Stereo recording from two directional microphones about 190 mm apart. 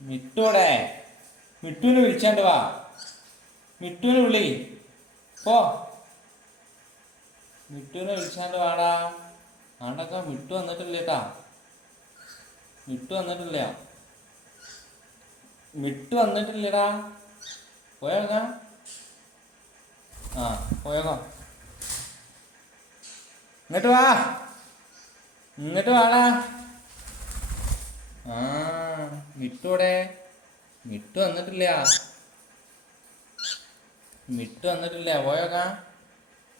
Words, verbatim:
മിട്ടൂടെ മിട്ടൂനെ വിളിച്ചാണ്ട് വാ. മിട്ടൂനെ വിളി പോ. മിട്ടൂനെ വിളിച്ചാണ്ട് വാടാ. ആണ്ടൊക്കെ മിട്ടു വന്നിട്ടില്ലേട്ടാ. മിട്ടു വന്നിട്ടില്ല. മിട്ടു വന്നിട്ടില്ലടാ. പോയേക്ക. ആ പോയേക്കോ. ഇങ്ങോട്ട് വാ. ഇങ്ങോട്ട് വാടാ. ആ മിട്ടൂടെ. മിട്ടു വന്നിട്ടില്ല. മിട്ടു വന്നിട്ടില്ല. പോയേക്ക.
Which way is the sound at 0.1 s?
30° left (ahead or behind).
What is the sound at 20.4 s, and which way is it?
Speech, 30° left (ahead or behind).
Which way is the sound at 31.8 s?
30° left (ahead or behind).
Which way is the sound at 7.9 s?
30° left (ahead or behind).